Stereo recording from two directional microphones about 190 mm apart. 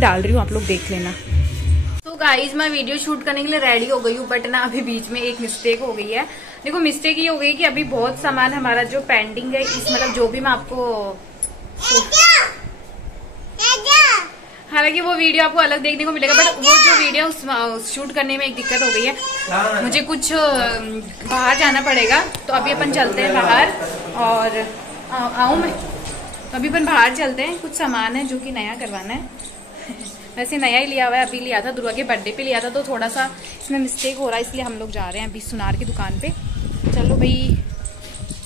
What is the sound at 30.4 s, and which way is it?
A woman's voice, 5° right (ahead or behind).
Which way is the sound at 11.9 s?
65° right (ahead or behind).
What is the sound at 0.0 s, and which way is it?
A woman's voice, 10° right (ahead or behind).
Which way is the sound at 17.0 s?
Centre (ahead or behind).